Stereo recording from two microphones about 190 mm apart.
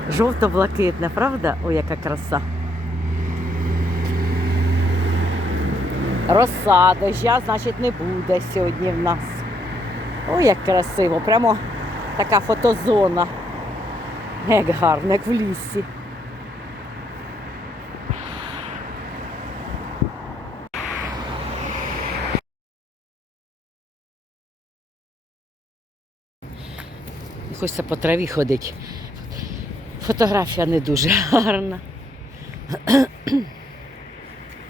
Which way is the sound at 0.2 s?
15° right (ahead or behind).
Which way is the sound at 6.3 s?
15° right (ahead or behind).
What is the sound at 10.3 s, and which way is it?
Speech, 15° right (ahead or behind).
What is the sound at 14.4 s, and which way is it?
Speech, 15° right (ahead or behind).